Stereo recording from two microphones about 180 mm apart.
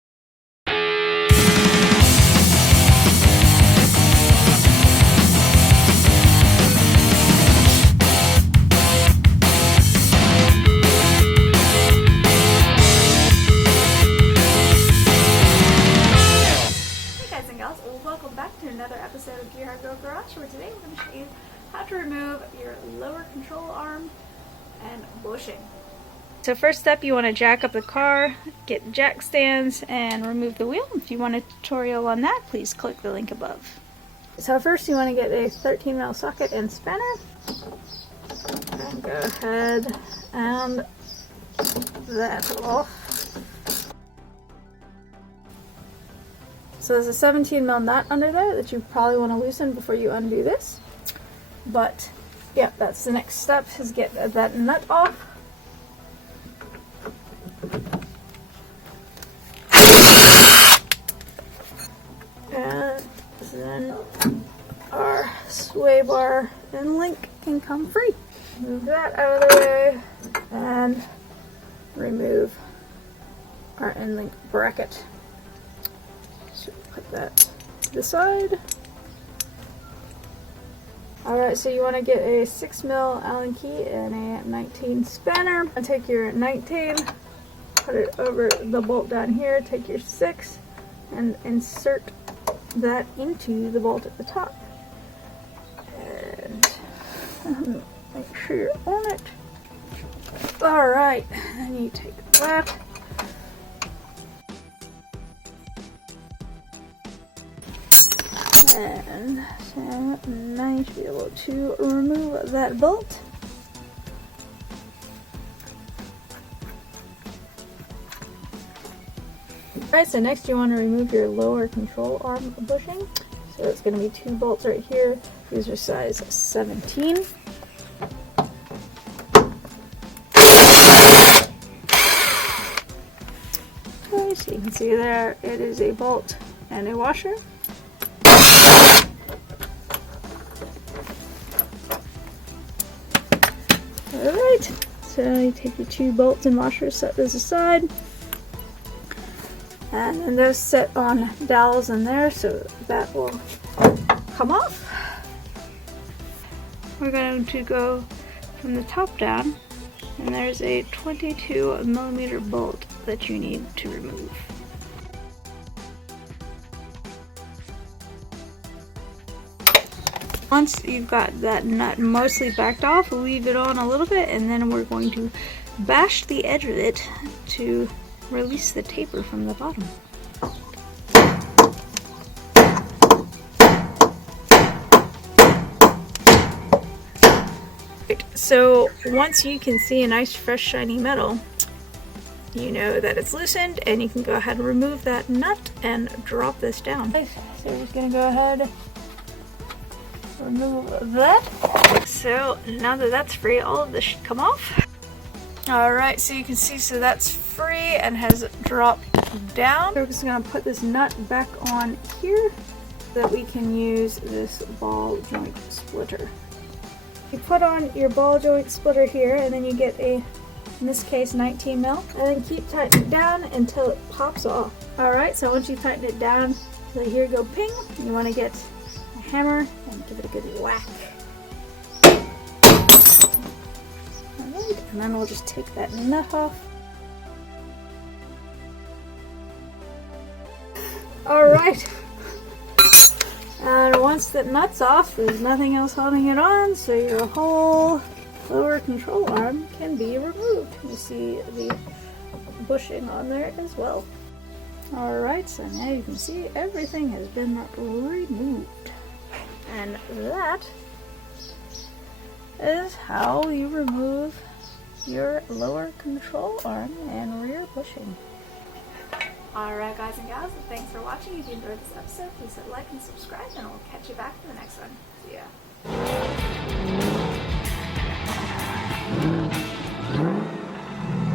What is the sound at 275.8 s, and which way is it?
Music, centre (ahead or behind).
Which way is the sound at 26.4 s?
5° right (ahead or behind).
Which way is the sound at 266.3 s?
15° left (ahead or behind).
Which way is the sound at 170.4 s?
20° right (ahead or behind).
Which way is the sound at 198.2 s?
40° right (ahead or behind).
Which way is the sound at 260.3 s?
15° left (ahead or behind).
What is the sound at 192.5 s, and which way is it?
Speech, centre (ahead or behind).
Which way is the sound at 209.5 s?
5° right (ahead or behind).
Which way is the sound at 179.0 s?
15° right (ahead or behind).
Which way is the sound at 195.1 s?
Centre (ahead or behind).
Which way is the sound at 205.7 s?
10° right (ahead or behind).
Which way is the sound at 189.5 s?
Centre (ahead or behind).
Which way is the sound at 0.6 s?
Centre (ahead or behind).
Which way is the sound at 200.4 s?
45° right (ahead or behind).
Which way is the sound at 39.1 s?
Centre (ahead or behind).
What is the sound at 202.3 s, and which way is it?
Speech, 5° left (ahead or behind).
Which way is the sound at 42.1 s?
15° right (ahead or behind).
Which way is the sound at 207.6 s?
10° right (ahead or behind).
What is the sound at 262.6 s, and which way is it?
Speech, 15° left (ahead or behind).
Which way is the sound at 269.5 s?
Centre (ahead or behind).